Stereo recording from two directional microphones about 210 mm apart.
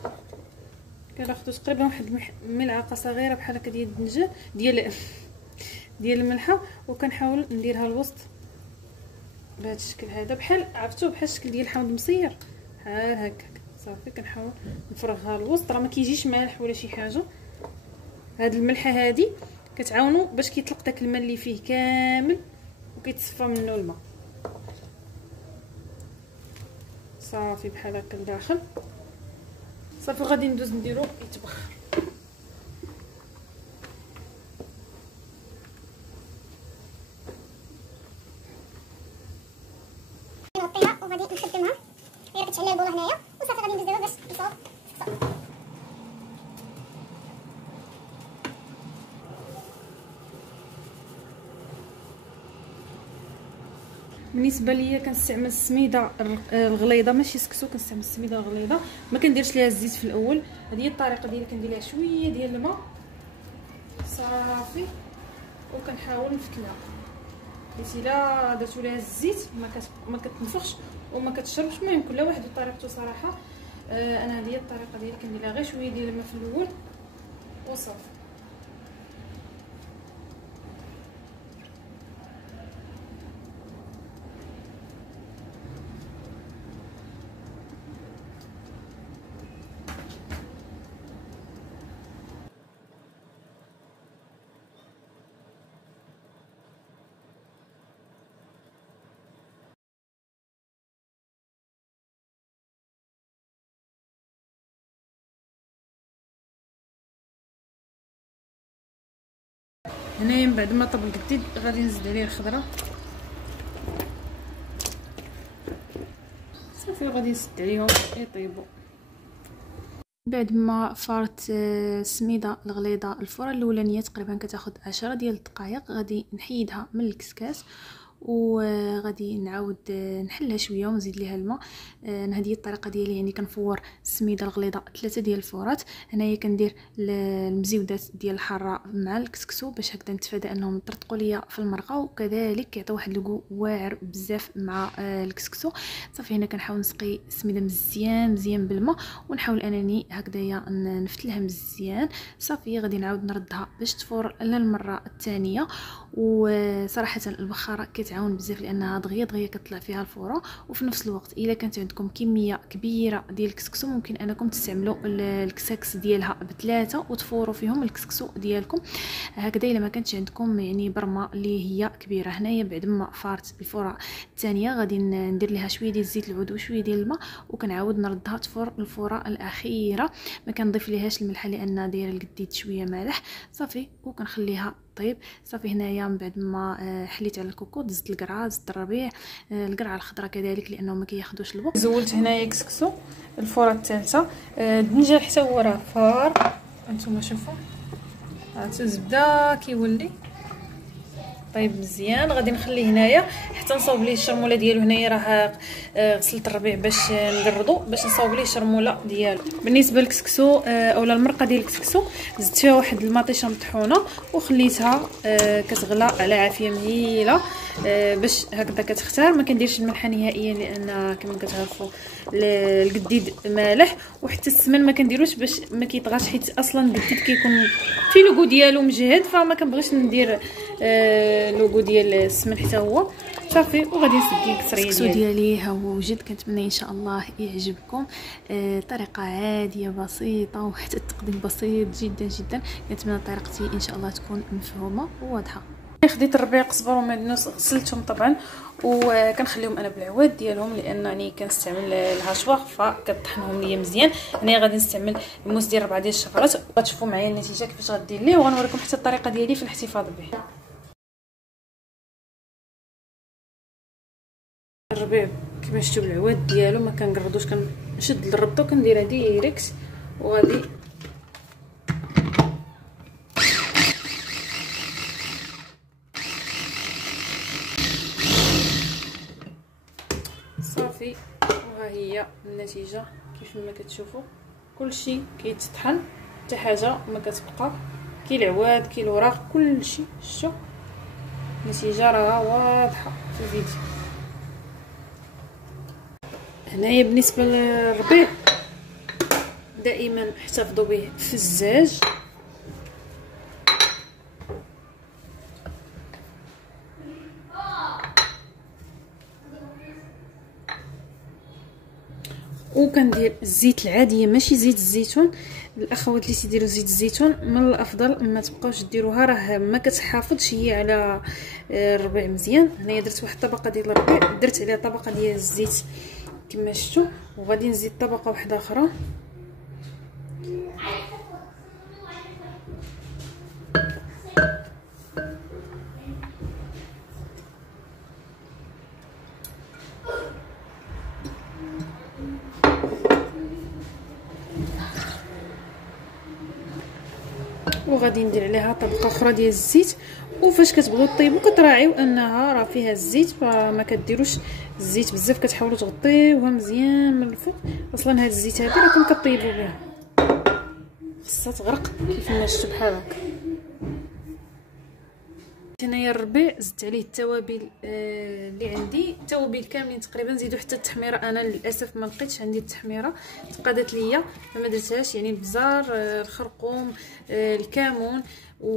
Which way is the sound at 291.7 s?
30° left (ahead or behind).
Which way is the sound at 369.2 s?
50° left (ahead or behind).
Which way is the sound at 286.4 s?
30° left (ahead or behind).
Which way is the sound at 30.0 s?
15° right (ahead or behind).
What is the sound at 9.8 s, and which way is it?
A woman's voice, 40° left (ahead or behind).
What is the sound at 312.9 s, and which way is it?
A woman's voice, 45° left (ahead or behind).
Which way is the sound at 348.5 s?
45° left (ahead or behind).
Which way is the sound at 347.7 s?
45° left (ahead or behind).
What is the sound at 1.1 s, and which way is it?
A woman's voice, 40° left (ahead or behind).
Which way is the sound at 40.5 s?
25° right (ahead or behind).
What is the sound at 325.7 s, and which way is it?
A woman's voice, 35° left (ahead or behind).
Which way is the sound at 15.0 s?
40° left (ahead or behind).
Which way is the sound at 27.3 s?
40° left (ahead or behind).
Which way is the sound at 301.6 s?
45° left (ahead or behind).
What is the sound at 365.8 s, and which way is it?
A woman's voice, 50° left (ahead or behind).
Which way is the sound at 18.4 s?
50° left (ahead or behind).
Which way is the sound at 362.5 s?
15° left (ahead or behind).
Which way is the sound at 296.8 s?
35° left (ahead or behind).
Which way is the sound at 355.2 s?
45° left (ahead or behind).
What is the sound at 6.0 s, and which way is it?
A woman's voice, 45° left (ahead or behind).